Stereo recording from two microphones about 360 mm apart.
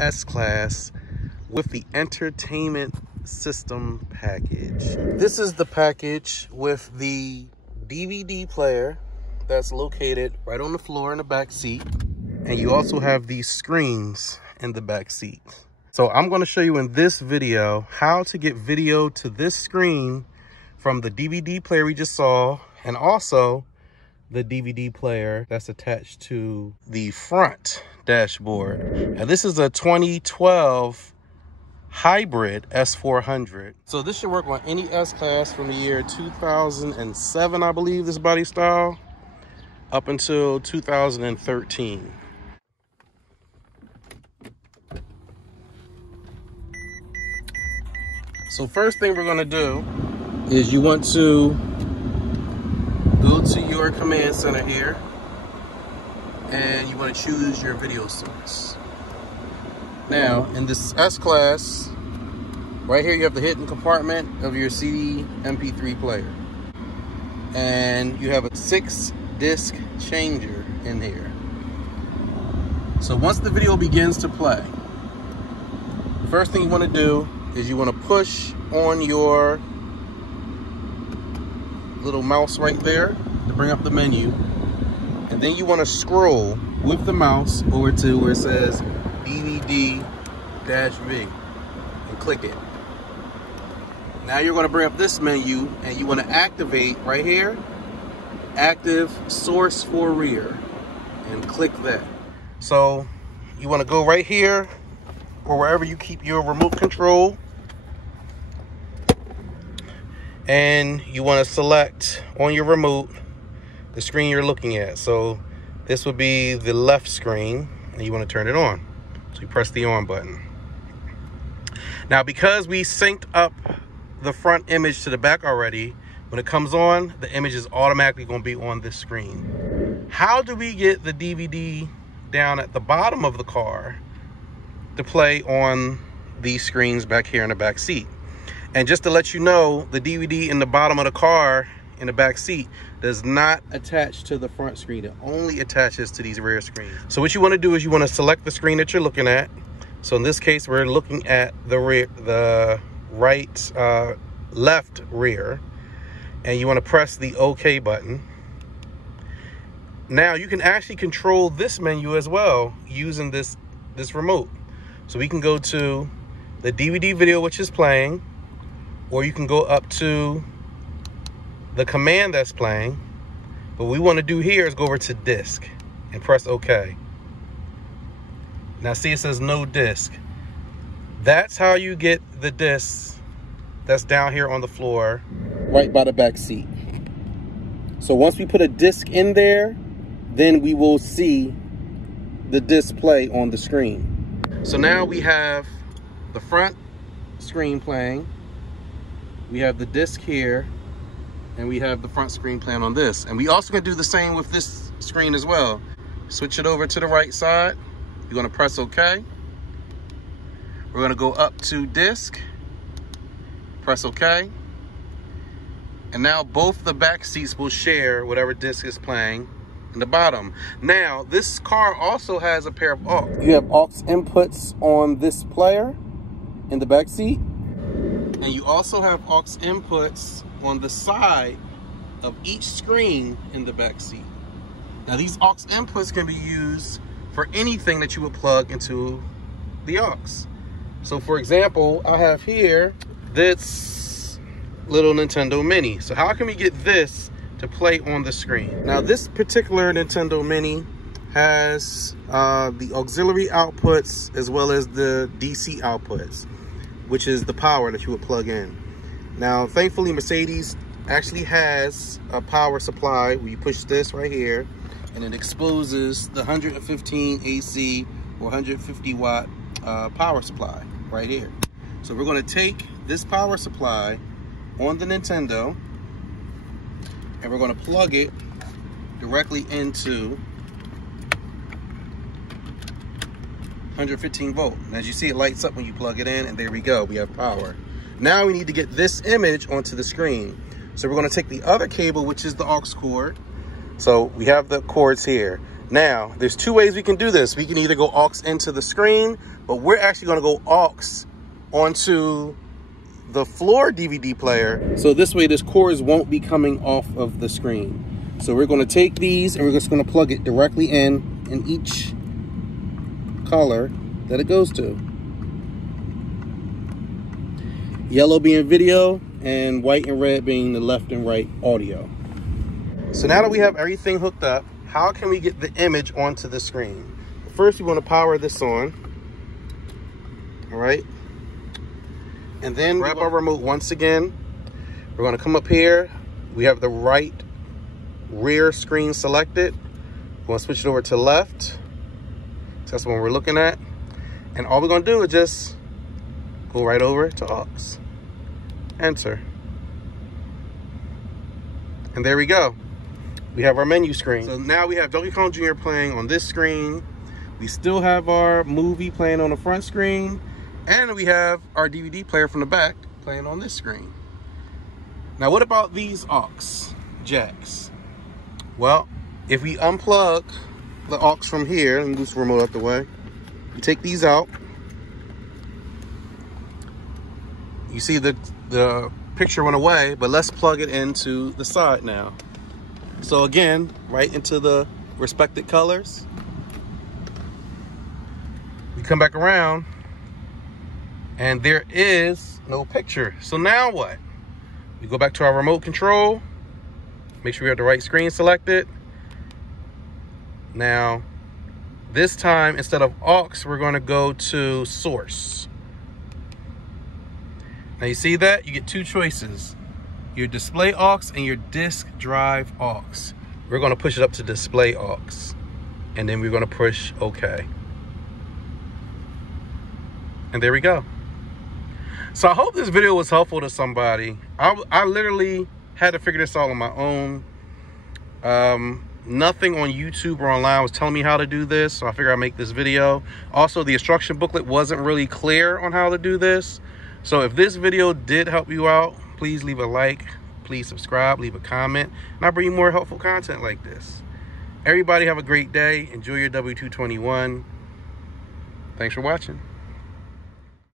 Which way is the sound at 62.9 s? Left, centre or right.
Centre.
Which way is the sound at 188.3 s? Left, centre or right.
Centre.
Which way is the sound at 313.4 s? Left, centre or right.
Centre.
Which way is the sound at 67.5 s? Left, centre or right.
Centre.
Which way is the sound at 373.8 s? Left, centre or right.
Centre.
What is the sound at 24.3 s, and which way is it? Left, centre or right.
Speech, centre.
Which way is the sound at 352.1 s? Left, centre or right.
Centre.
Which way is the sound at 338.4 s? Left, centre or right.
Centre.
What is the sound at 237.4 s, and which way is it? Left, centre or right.
Speech, centre.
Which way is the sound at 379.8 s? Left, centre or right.
Centre.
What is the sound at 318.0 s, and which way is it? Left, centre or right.
Speech, centre.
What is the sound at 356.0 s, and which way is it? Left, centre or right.
Speech, centre.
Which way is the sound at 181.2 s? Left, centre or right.
Centre.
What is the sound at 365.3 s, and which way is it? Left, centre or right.
Speech, centre.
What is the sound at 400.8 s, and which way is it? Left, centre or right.
Speech, centre.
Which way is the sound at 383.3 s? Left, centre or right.
Right.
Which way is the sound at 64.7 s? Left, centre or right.
Centre.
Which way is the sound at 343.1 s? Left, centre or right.
Centre.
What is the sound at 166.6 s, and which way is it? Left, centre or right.
Speech, centre.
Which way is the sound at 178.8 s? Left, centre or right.
Centre.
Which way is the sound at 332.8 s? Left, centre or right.
Centre.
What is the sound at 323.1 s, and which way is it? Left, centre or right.
Speech, centre.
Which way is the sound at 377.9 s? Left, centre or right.
Centre.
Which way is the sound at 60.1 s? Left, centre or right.
Centre.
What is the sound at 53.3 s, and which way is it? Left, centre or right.
Speech, centre.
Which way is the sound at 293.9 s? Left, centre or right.
Centre.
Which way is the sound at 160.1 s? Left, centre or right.
Centre.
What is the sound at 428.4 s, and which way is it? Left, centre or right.
Speech, centre.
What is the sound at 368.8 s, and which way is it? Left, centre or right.
Speech, centre.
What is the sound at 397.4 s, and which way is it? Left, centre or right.
Speech, centre.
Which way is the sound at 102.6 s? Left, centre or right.
Centre.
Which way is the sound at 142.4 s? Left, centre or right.
Centre.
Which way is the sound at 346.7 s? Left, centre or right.
Centre.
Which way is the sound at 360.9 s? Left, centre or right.
Centre.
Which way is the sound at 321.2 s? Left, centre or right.
Centre.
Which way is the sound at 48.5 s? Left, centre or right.
Centre.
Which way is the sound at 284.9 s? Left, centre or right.
Centre.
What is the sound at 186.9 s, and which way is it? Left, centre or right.
Vehicle, right.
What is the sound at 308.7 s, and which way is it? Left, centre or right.
Speech, centre.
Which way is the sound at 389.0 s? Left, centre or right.
Centre.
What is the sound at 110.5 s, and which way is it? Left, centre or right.
Speech, centre.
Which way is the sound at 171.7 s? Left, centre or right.
Centre.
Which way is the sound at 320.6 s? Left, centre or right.
Centre.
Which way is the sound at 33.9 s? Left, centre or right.
Centre.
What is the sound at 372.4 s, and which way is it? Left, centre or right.
Speech, right.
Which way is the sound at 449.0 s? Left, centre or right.
Centre.